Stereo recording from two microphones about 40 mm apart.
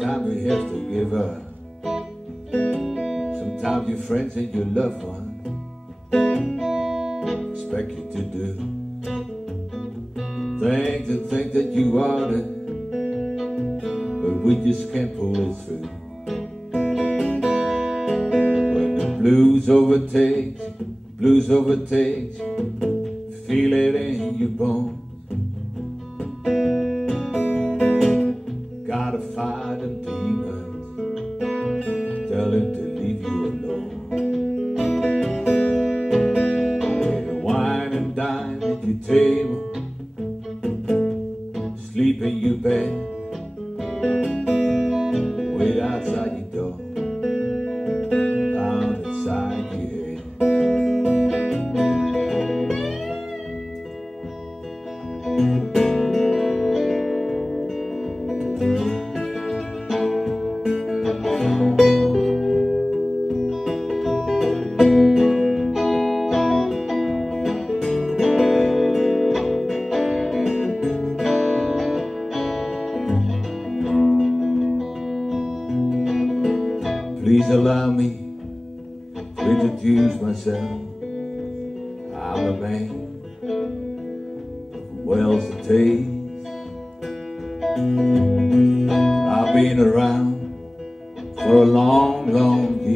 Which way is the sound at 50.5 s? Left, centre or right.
Centre.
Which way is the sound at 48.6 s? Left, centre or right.
Centre.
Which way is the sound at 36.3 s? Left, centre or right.
Centre.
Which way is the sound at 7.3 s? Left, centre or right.
Centre.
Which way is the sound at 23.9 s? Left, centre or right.
Centre.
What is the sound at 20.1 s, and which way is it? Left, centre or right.
Mantra, centre.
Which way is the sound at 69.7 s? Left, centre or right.
Centre.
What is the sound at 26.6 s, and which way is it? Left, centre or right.
Music, centre.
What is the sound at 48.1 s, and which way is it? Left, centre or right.
Music, left.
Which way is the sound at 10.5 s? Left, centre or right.
Centre.